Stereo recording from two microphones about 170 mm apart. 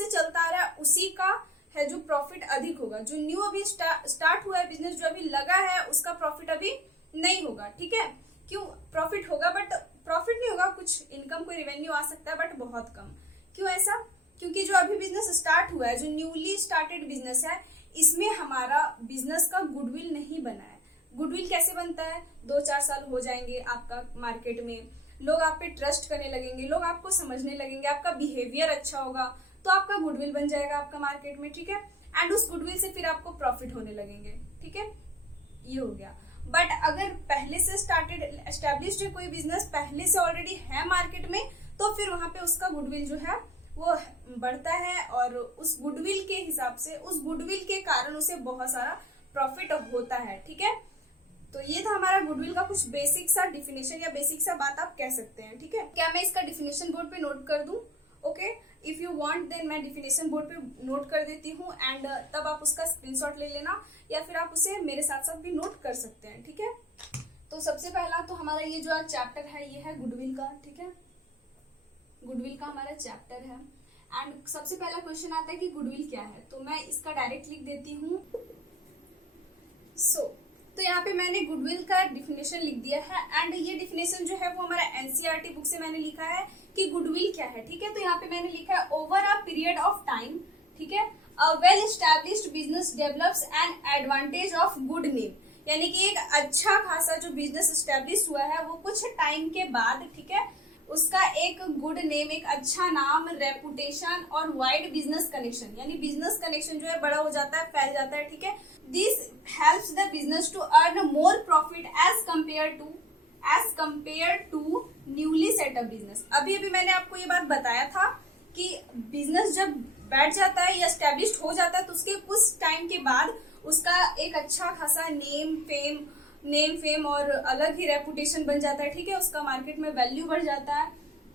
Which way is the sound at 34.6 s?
10° right (ahead or behind).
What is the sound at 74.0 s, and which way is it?
A woman's voice, 10° right (ahead or behind).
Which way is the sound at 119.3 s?
15° right (ahead or behind).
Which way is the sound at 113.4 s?
10° right (ahead or behind).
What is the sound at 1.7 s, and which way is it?
A woman's voice, 15° right (ahead or behind).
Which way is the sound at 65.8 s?
15° right (ahead or behind).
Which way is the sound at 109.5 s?
10° right (ahead or behind).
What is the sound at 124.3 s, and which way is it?
A woman's voice, 15° right (ahead or behind).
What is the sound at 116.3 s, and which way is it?
A woman's voice, 15° right (ahead or behind).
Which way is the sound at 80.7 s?
15° right (ahead or behind).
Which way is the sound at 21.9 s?
15° right (ahead or behind).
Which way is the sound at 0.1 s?
15° right (ahead or behind).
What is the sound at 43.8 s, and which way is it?
A woman's voice, 15° right (ahead or behind).